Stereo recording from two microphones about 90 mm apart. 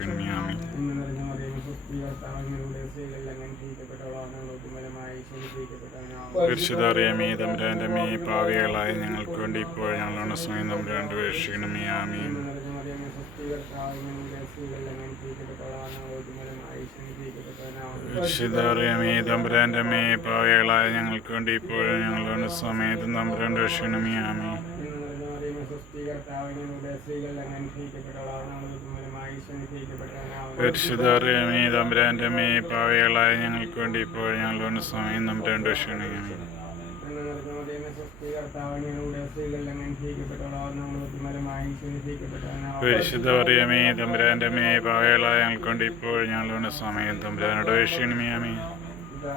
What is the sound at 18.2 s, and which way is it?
Mantra, centre (ahead or behind).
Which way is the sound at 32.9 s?
15° right (ahead or behind).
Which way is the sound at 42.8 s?
20° right (ahead or behind).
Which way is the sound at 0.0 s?
5° right (ahead or behind).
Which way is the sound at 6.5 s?
Centre (ahead or behind).